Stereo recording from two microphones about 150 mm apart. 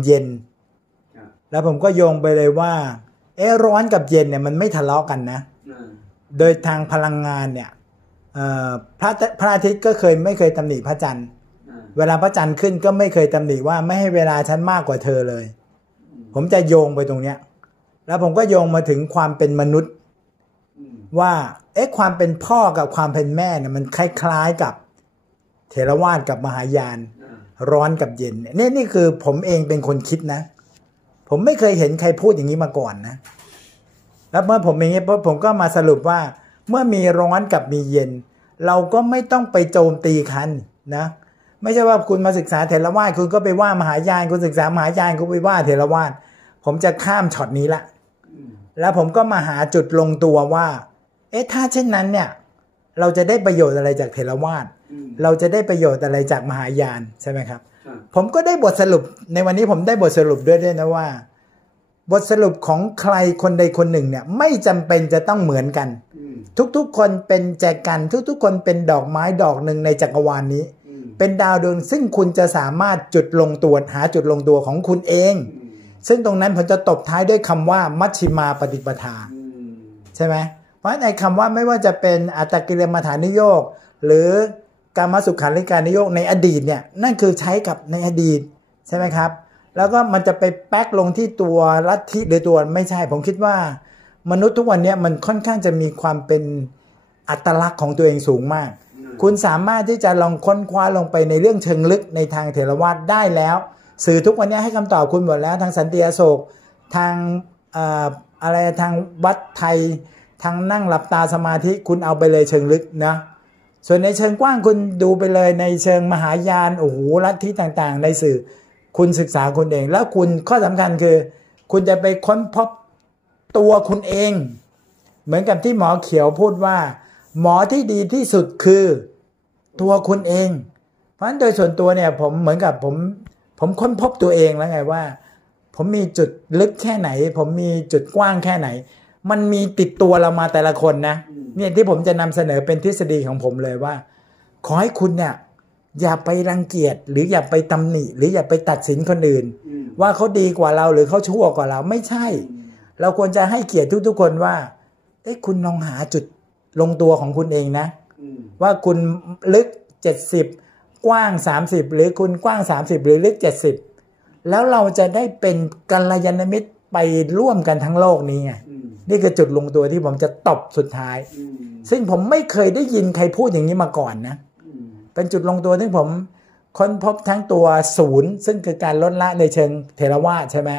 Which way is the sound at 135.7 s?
25° right (ahead or behind).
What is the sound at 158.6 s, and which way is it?
Speech, 25° right (ahead or behind).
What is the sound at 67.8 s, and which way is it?
Speech, 20° right (ahead or behind).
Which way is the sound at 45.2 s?
25° right (ahead or behind).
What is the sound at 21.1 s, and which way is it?
Speech, 30° right (ahead or behind).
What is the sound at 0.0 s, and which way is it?
Speech, 25° right (ahead or behind).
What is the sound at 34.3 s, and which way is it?
A man's voice, 30° right (ahead or behind).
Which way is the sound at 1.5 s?
30° right (ahead or behind).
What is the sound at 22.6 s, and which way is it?
A man's voice, 30° right (ahead or behind).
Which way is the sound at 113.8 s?
30° right (ahead or behind).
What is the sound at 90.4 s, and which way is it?
Speech, 30° right (ahead or behind).